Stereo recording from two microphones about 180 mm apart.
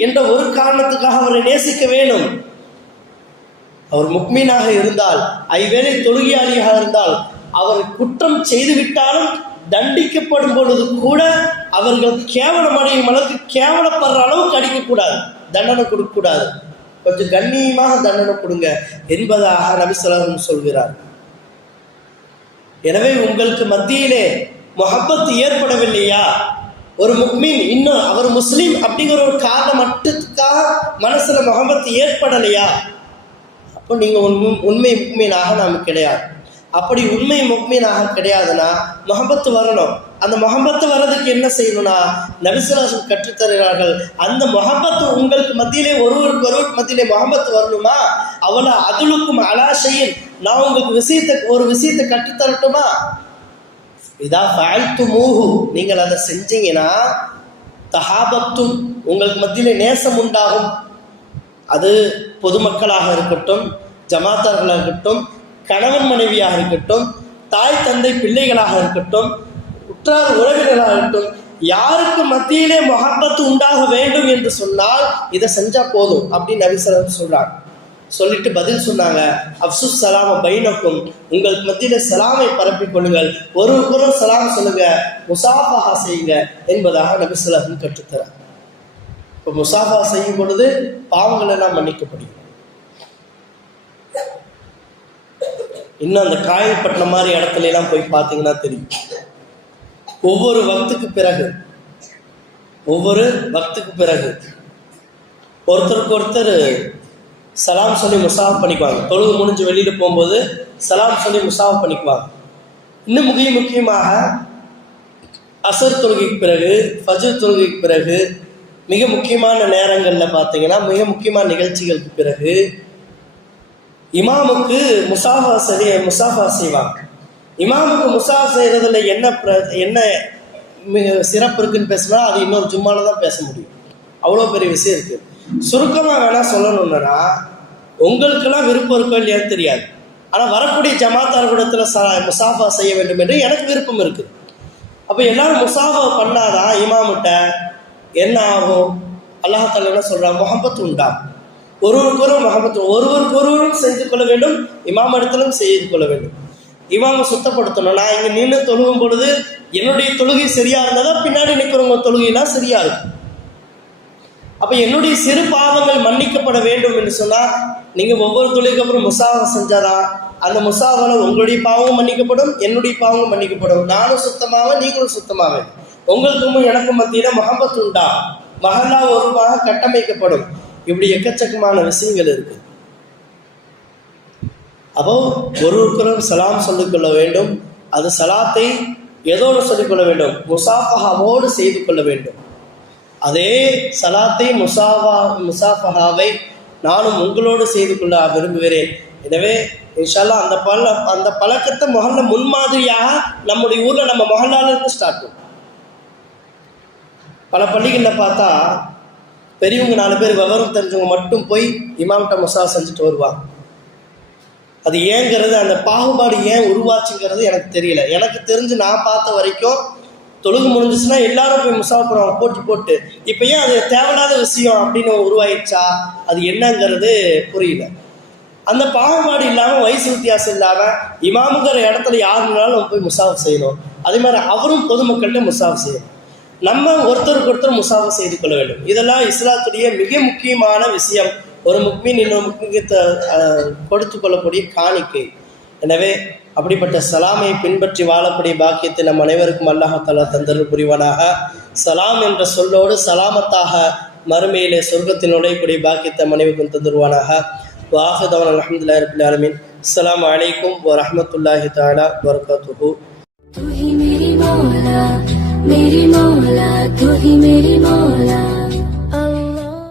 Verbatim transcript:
என்ற ஒரு காரணத்துக்காக அவரை நேசிக்க வேண்டும். அவர் முக்மீனாக இருந்தால், ஐவேளை தொழுகையாளியாக இருந்தால், அவர் குற்றம் செய்துவிட்டாலும் தண்டிக்கப்படும் பொழுது கூட அவர்கள் கேவலம் அடையும் அளவுக்கு கேவலப்படுற அளவுக்கு அடிக்கக்கூடாது, தண்டனை கொடுக்கக்கூடாது. கொஞ்சம் கண்ணியமாக தண்டனை கொடுங்க என்பதாக நபி ஸல்லல்லாஹு அலைஹி வஸல்லம் சொல்கிறார். எனவே உங்களுக்கு மத்தியிலே முஹப்பத் ஏற்படவில்லையா? ஒரு முக்மீன் இன்னும் அவர் முஸ்லீம் அப்படிங்கிற ஒரு காரணம் மட்டுக்காக மனசுல முஹப்பத் ஏற்படலையா? அப்போ நீங்க உண்மை முக்மீனாக நாம் கிடையாது. அப்படி உண்மை முக்மீனாக கிடையாதுன்னா முஹப்பத் வரணும். அந்த முஹப்பத் வர்றதுக்கு என்ன செய்யணும்னா நபி ஸல்லல்லாஹு அலைஹி வஸல்லம் கற்றுத்தருகிறார்கள். அந்த முஹப்பத் உங்களுக்கு மத்தியிலே ஒருவருக்கு ஒருவருக்கு மத்தியிலே முஹப்பத் வரணுமா? அவளா அதுலுக்கும் அலா ஷைஇன், நான் உங்களுக்கு விஷயத்தை ஒரு விஷயத்தை கற்றுத்தரட்டுமா? இதா ஃபஅல்துமூஹு, நீங்கள் அதை செஞ்சீங்கன்னா தஹாபத்தும், உங்களுக்கு மத்தியிலே நேசம் உண்டாகும். அது பொதுமக்களாக இருக்கட்டும், ஜமாத்தார்களாக இருக்கட்டும், கணவன் மனைவியாக இருக்கட்டும், தாய் தந்தை பிள்ளைகளாக இருக்கட்டும், உற்றார் உறவினராக இருக்கட்டும், யாருக்கு மத்தியிலே முஹப்பத் உண்டாக வேண்டும் என்று சொன்னால் இதை செஞ்சா போதும் அப்படின்னு நபி ஸல்லல்லாஹு அலைஹி வஸல்லம் சொல்றாங்க. சொல்லிட்டு பதில் சொன்னாங்க, அஃப்சுஸ் சலாம பைனக்கும், உங்களுக்கு மத்தியில சலாமை பரப்பிக் கொள்ளுங்கள், ஒருவருக்கும் சலாம் சொல்லுங்க, முசாஃபஹா செய்யுங்க என்பதாக நபி ஸல்லல்லாஹு அலைஹி வஸல்லம் கற்றுத்தரார். இப்போ முசாஃபா செய்யும் பொழுது பாவங்கள் எல்லாம் மன்னிக்கப்படுகிறது. இன்னும் அந்த காயப்பட்ட மாதிரி இடத்துல எல்லாம் போய் பார்த்தீங்கன்னா தெரியும், ஒவ்வொரு வக்துக்கு பிறகு ஒவ்வொரு வக்துக்கு பிறகு ஒருத்தருக்கு ஒருத்தர் சலாம் சொல்லி முசாஃப் பண்ணிக்குவாங்க. தொழுகு முடிஞ்சு வெளியில் போகும்போது சலாம் சொல்லி முசாஃப் பண்ணிக்குவாங்க. இன்னும் முக்கிய முக்கியமாக அசர் தொழுகைக்கு பிறகு, ஃபஜ்ர் தொழுகைக்கு பிறகு, மிக முக்கியமான நேரங்களில் பார்த்தீங்கன்னா, மிக முக்கியமான நிகழ்ச்சிகளுக்கு பிறகு இமாமுக்கு முசாஃபா செய்ய முசாஃபா செய்வாங்க. இமாமுக்கு முசாஃபா செய்கிறதுல என்ன என்ன மிக சிறப்பு இருக்குன்னு பேசினா அது இன்னொரு ஜும்மால தான் பேச முடியும். அவ்வளோ பெரிய விஷயம் இருக்குது. சுருக்கமாக வேணால் சொல்லணுன்னா, உங்களுக்கெல்லாம் விருப்பம் இருக்கோ இல்லையான்னு தெரியாது, ஆனால் வரக்கூடிய ஜமாத்தார்களிடத்தில் ச முசாஃபா செய்ய வேண்டும் என்று எனக்கு விருப்பம் இருக்குது. அப்போ எல்லாரும் முசாஃபா பண்ணாதான் இமாமுட்ட என்ன ஆகும்? அல்லாஹ் தஆலா என்ன சொல்கிறான்? முஹப்பத் உண்டாகும். ஒருவருக்கு ஒரு முஹப்பத், ஒருவருக்கு ஒருவரும் செய்து கொள்ள வேண்டும், இமாம் இடத்திலும் செய்து கொள்ள வேண்டும். இமாமை சுத்தப்படுத்தணும். நான் இங்கே நின்று தொழுகும் பொழுது என்னுடைய தொழுகை சரியாக இருந்ததா, பின்னாடி நிற்கிறவங்க தொழுகையெல்லாம் சரியாக இருக்கும். அப்போ என்னுடைய சிறு பாவங்கள் மன்னிக்கப்பட வேண்டும் என்று சொன்னால் நீங்கள் ஒவ்வொரு தொழுகைக்கு அப்புறம் முசாஃபா செஞ்சாதான் அந்த முசாஃபாவில் உங்களுடைய பாவமும் மன்னிக்கப்படும், என்னுடைய பாவமும் மன்னிக்கப்படும். நானும் சுத்தமாக, நீங்களும் சுத்தமாக, உங்களுக்கும் எனக்கும் மத்தியில் முஹப்பத் உண்டா, மஹல்லா ஒருவாக கட்டமைக்கப்படும். இப்படி எக்கச்சக்கமான விஷயங்கள் இருக்கு. அப்போ ஒருவருக்கும் சலாம் சொல்லிக்கொள்ள வேண்டும். அது சலாத்தை எதோடு சொல்லிக்கொள்ள வேண்டும்? முசாஃபஹாவோடு செய்து கொள்ள வேண்டும். அதே சலாத்தை முசாஃபா முசாஃபஹாவை நானும் உங்களோடு செய்து கொள்ள விரும்புகிறேன். எனவே இன்ஷா அல்லாஹ் அந்த பல அந்த பழக்கத்தை மொஹல்ல முன்மாதிரியாக நம்முடைய ஊரில் நம்ம மொஹல்லாலிருந்து ஸ்டார்ட் பண்ணும். பல பள்ளிகளில் பார்த்தா பெரியவங்க நாலு பேர் விவரம் தெரிஞ்சவங்க மட்டும் போய் இமாம்கிட்ட முசா செஞ்சுட்டு வருவாங்க. அது ஏங்கிறது, அந்த பாகுபாடு ஏன் உருவாச்சுங்கிறது எனக்கு தெரியல. எனக்கு தெரிஞ்சு நான் பார்த்த வரைக்கும் தொழுகு முடிஞ்சிச்சுன்னா எல்லாரும் போய் முசா போடுவாங்க போட்டி போட்டு. இப்போ ஏன் அது தேவையில்லாத விஷயம் அப்படின்னு உருவாயிடுச்சா, அது என்னங்கிறது புரியல. அந்த பாகுபாடு இல்லாமல், வயசு வித்தியாசம் இல்லாமல் இமாமுங்கிற இடத்துல யாருனாலும் நம்ம போய் முசாஃப் செய்யணும். அதே மாதிரி அவரும் பொதுமக்கள்கிட்ட முசாஃப் செய்யணும். நம்ம ஒருத்தருக்கு ஒருத்தர் முசாஃபா செய்து கொள்ள வேண்டும். இதெல்லாம் இஸ்லாத்துடைய மிக முக்கியமான விஷயம். ஒரு முக்மீன் இன்னொரு முக்மீனுக்கு கொடுத்து கொள்ளக்கூடிய காணிக்கை. எனவே அப்படிப்பட்ட சலாமை பின்பற்றி வாழக்கூடிய பாக்கியத்தை நம் அனைவருக்கும் அல்லாஹ் தஆலா தந்தருள் புரிவானாக. சலாம் என்ற சொல்லோடு சலாமத்தாக மறுமையிலே சொர்க்கத்தில் நுழையக்கூடிய பாக்கியத்தை மனைவிக்கும் தந்துருவானாக. வாஹிதவன் அல்ஹம்துலில்லாஹி ரப்பில் ஆலமீன். அஸ்ஸலாமு அலைக்கும் வரஹ்மத்துல்லாஹி தஆலா வபரகாத்துஹு. तू ही मेरी मौला, मेरी मौला, तू ही मेरी मौला.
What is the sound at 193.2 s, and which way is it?
A man's voice, 40° left (ahead or behind).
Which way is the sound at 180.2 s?
40° left (ahead or behind).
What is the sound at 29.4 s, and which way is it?
Music, 40° left (ahead or behind).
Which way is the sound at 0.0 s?
45° left (ahead or behind).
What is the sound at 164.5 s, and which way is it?
Speech, 40° left (ahead or behind).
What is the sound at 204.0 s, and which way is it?
A man's voice, 40° left (ahead or behind).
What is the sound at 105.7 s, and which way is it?
A man's voice, 40° left (ahead or behind).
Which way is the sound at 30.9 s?
40° left (ahead or behind).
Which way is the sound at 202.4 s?
35° left (ahead or behind).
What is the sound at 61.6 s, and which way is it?
A man's voice, 40° left (ahead or behind).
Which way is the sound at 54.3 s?
40° left (ahead or behind).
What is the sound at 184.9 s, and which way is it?
A man's voice, 40° left (ahead or behind).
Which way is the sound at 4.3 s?
45° left (ahead or behind).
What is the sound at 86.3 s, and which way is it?
Speech, 45° left (ahead or behind).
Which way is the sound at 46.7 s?
45° left (ahead or behind).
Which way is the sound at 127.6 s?
40° left (ahead or behind).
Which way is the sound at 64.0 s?
40° left (ahead or behind).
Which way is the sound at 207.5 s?
40° left (ahead or behind).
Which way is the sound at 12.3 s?
40° left (ahead or behind).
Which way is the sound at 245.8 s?
40° left (ahead or behind).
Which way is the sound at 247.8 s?
35° left (ahead or behind).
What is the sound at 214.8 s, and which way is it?
A man's voice, 40° left (ahead or behind).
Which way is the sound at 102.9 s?
40° left (ahead or behind).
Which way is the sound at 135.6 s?
40° left (ahead or behind).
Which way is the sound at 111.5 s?
35° left (ahead or behind).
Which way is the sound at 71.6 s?
35° left (ahead or behind).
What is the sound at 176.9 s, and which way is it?
Speech, 35° left (ahead or behind).